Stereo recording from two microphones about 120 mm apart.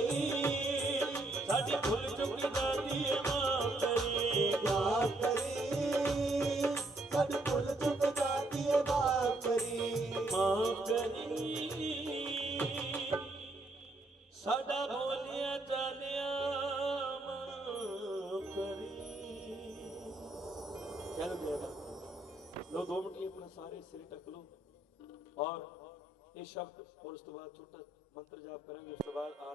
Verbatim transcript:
साडी भूल चुकी दादी माफ करी माफ करी साडी भूल चुक दादी माफ करी माफ करी साडा बोलिया चालिया माफ करी। क्या लग गया लो दो मिनट अपना सारे सिर टक लो और ये शब्द और उस तो बाद छोटा मंत्र जाप करेंगे। उस तो बाद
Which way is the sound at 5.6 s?
Centre (ahead or behind).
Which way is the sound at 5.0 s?
25° left (ahead or behind).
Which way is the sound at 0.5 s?
5° left (ahead or behind).